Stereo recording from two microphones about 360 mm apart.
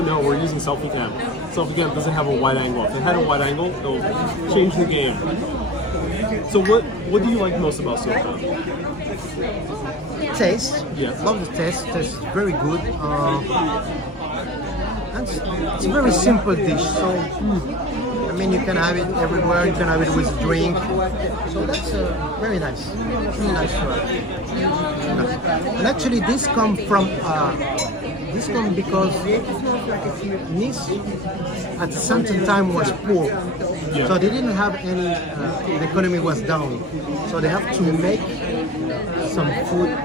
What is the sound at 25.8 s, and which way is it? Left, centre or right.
Speech, centre.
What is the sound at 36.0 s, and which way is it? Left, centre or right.
Speech, centre.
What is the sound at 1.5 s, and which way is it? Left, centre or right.
A man's voice, centre.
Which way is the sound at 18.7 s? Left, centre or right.
Centre.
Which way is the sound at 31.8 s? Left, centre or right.
Centre.